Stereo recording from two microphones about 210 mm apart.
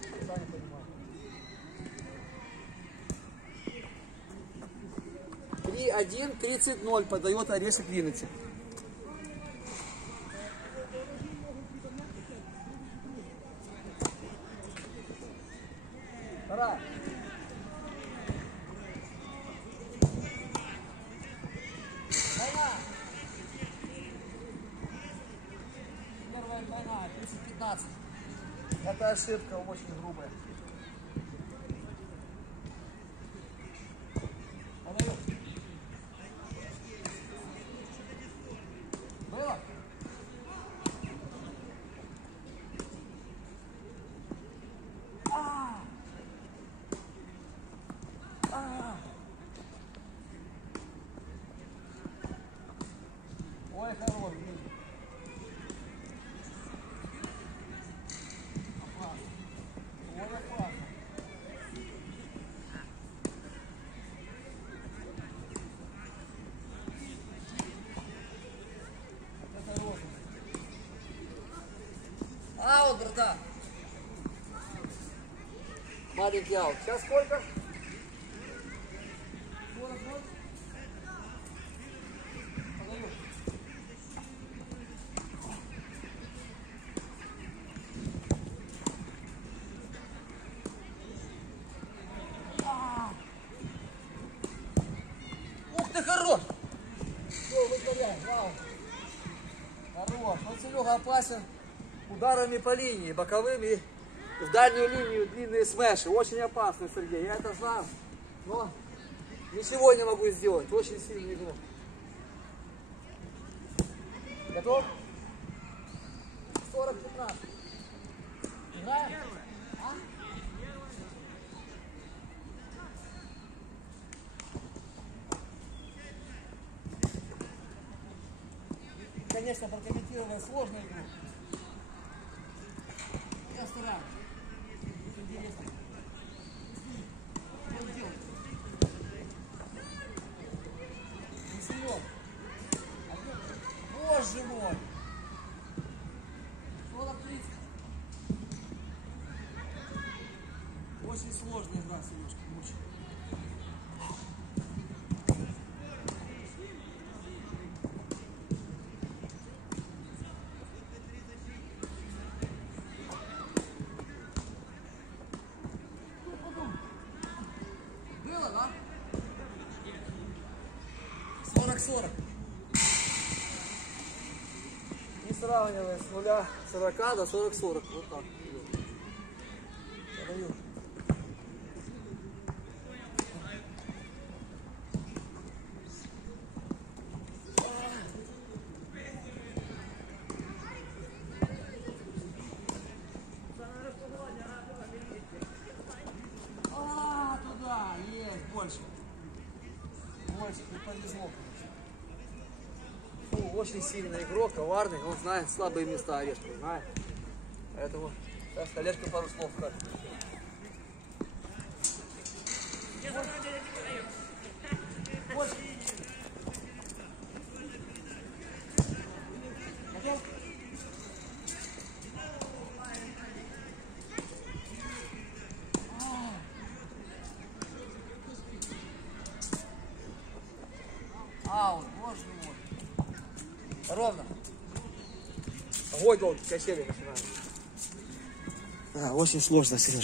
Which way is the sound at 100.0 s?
20° left (ahead or behind).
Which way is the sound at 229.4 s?
20° left (ahead or behind).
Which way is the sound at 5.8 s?
25° right (ahead or behind).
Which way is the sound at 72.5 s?
45° left (ahead or behind).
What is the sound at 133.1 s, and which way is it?
Basketball bounce, 35° left (ahead or behind).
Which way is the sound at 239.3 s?
35° left (ahead or behind).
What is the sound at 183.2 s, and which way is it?
Basketball bounce, 15° left (ahead or behind).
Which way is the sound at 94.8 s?
60° left (ahead or behind).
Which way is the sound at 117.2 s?
20° left (ahead or behind).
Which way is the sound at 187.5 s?
40° left (ahead or behind).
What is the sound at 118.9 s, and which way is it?
Speech, 25° left (ahead or behind).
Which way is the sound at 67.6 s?
35° left (ahead or behind).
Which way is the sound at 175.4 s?
20° left (ahead or behind).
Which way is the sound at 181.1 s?
40° left (ahead or behind).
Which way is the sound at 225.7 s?
25° left (ahead or behind).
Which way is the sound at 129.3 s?
35° left (ahead or behind).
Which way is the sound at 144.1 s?
35° left (ahead or behind).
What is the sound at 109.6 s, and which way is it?
A man's voice, 15° left (ahead or behind).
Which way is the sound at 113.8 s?
40° left (ahead or behind).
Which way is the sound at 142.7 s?
30° left (ahead or behind).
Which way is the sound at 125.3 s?
15° left (ahead or behind).